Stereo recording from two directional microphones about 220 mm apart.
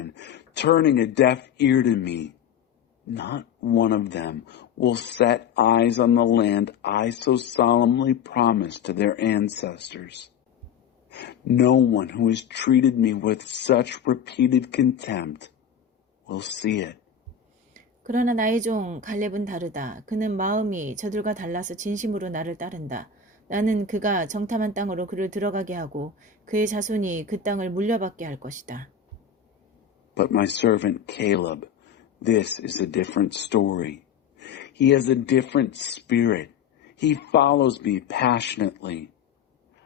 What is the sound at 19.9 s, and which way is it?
Speech, 35° right (ahead or behind).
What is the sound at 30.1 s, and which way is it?
Speech, 50° left (ahead or behind).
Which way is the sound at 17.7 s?
35° right (ahead or behind).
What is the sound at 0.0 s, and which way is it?
Speech, 50° left (ahead or behind).